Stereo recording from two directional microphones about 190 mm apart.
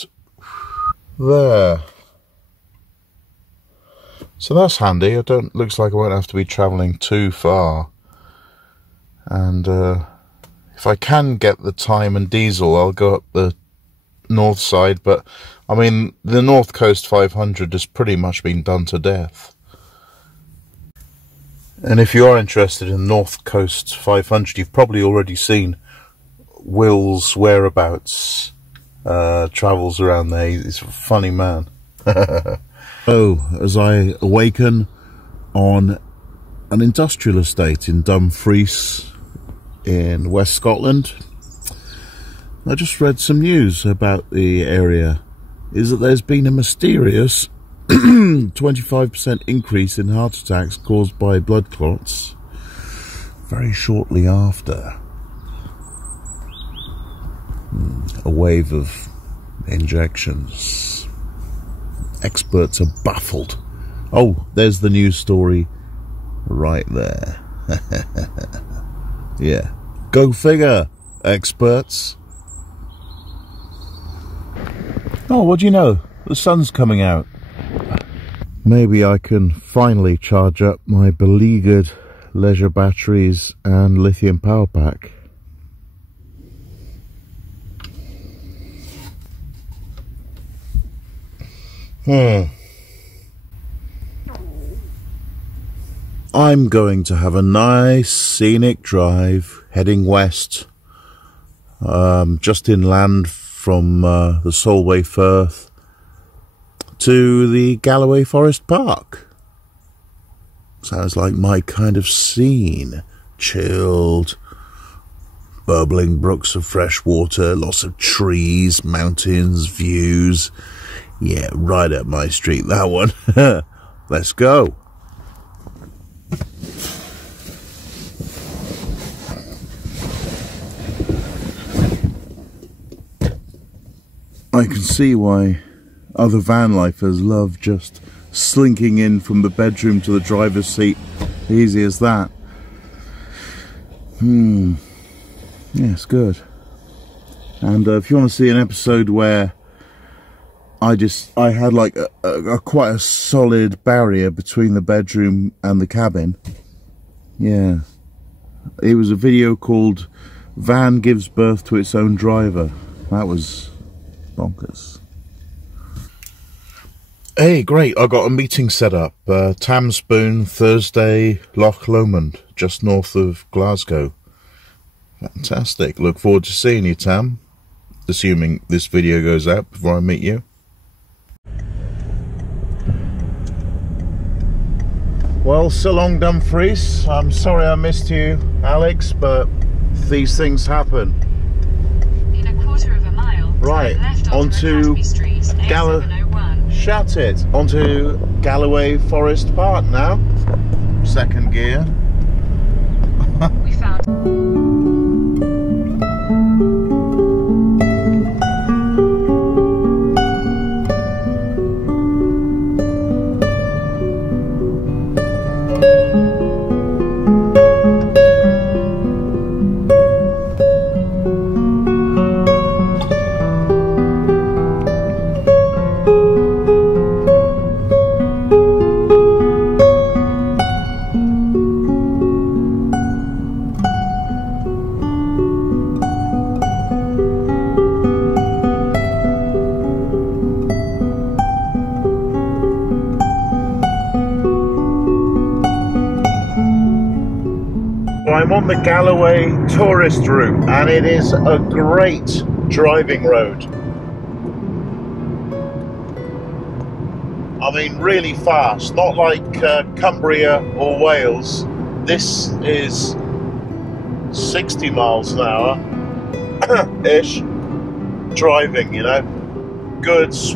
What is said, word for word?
there. So that's handy. It don't looks like I won't have to be travelling too far. And uh, if I can get the time and diesel, I'll go up the north side. But I mean, the North Coast five hundred has pretty much been done to death. And if you are interested in North Coast five hundred, you've probably already seen Will's whereabouts. Uh, travels around there. He's a funny man. So, as I awaken on an industrial estate in Dumfries in West Scotland, I just read some news about the area. Is that there's been a mysterious twenty-five percent increase in heart attacks caused by blood clots very shortly after a wave of injections. Experts are baffled. Oh, there's the news story right there. Yeah, go figure, experts. Oh, what do you know? The sun's coming out. Maybe I can finally charge up my beleaguered leisure batteries and lithium power pack. Hmm. I'm going to have a nice scenic drive heading west, um, just inland from uh, the Solway Firth to the Galloway Forest Park. Sounds like my kind of scene. Chilled, bubbling brooks of fresh water, lots of trees, mountains, views. Yeah, right up my street, that one. Let's go. I can see why other van lifers love just slinking in from the bedroom to the driver's seat. Easy as that. Hmm. Yeah, it's good. And uh, if you want to see an episode where I just, I had like a, a, a quite a solid barrier between the bedroom and the cabin. Yeah. It was a video called Van Gives Birth to Its Own Driver. That was bonkers. Hey, great. I got a meeting set up. Uh, Tamspoon, Thursday, Loch Lomond, just north of Glasgow. Fantastic. Look forward to seeing you, Tam. Assuming this video goes out before I meet you. Well, so long, Dumfries. I'm sorry I missed you, Alex, but these things happen. In a quarter of a mile, right, onto Galloway. Shut it. Onto Galloway Forest Park now. Second gear. We found. I'm on the Galloway tourist route and it is a great driving road. I mean, really fast, not like uh, Cumbria or Wales. This is sixty miles an hour ish driving, you know, good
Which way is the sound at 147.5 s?
5° left (ahead or behind).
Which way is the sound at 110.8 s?
Centre (ahead or behind).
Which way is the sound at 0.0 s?
Centre (ahead or behind).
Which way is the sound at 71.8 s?
Centre (ahead or behind).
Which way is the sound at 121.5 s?
Centre (ahead or behind).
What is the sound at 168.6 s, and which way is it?
Speech, centre (ahead or behind).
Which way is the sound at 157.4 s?
5° left (ahead or behind).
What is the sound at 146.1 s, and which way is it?
Speech, 5° left (ahead or behind).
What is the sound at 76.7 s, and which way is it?
Speech, 10° left (ahead or behind).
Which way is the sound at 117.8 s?
Centre (ahead or behind).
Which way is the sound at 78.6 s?
10° right (ahead or behind).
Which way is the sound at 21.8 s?
Centre (ahead or behind).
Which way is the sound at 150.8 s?
5° left (ahead or behind).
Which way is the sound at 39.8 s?
5° left (ahead or behind).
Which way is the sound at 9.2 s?
Centre (ahead or behind).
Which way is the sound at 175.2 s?
Centre (ahead or behind).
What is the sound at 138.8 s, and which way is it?
Speech, 5° right (ahead or behind).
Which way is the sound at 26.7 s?
10° left (ahead or behind).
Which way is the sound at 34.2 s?
10° left (ahead or behind).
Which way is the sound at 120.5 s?
Centre (ahead or behind).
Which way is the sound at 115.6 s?
Centre (ahead or behind).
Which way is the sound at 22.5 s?
Centre (ahead or behind).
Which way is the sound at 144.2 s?
5° left (ahead or behind).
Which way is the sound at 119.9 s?
45° right (ahead or behind).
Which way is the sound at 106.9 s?
Centre (ahead or behind).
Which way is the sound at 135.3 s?
5° left (ahead or behind).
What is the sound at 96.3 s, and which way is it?
Speech, centre (ahead or behind).